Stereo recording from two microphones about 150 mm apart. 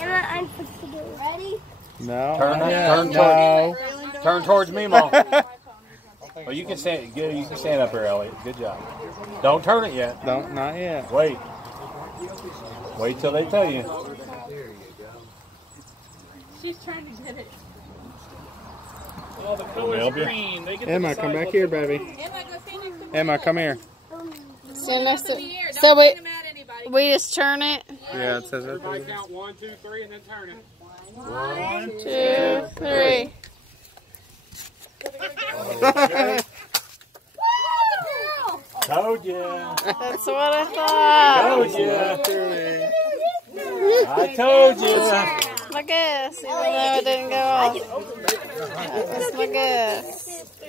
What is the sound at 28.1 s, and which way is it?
Speech, 20° right (ahead or behind).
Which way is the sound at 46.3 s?
20° left (ahead or behind).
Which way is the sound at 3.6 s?
35° right (ahead or behind).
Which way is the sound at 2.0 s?
10° right (ahead or behind).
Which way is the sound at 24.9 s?
30° right (ahead or behind).